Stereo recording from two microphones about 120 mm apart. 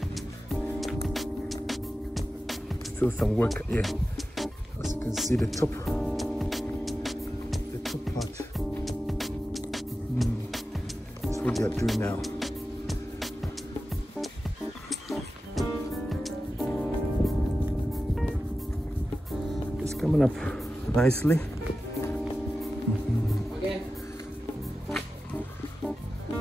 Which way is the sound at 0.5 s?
Centre (ahead or behind).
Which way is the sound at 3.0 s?
15° left (ahead or behind).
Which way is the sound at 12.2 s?
Centre (ahead or behind).